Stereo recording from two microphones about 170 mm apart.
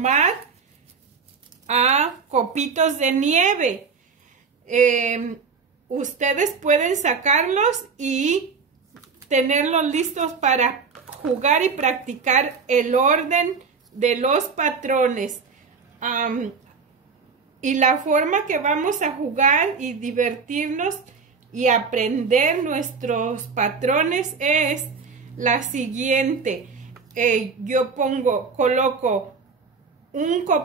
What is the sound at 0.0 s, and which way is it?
A woman's voice, 40° right (ahead or behind).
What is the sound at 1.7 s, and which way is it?
A woman's voice, 40° right (ahead or behind).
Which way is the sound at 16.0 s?
50° right (ahead or behind).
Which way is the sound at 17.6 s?
45° right (ahead or behind).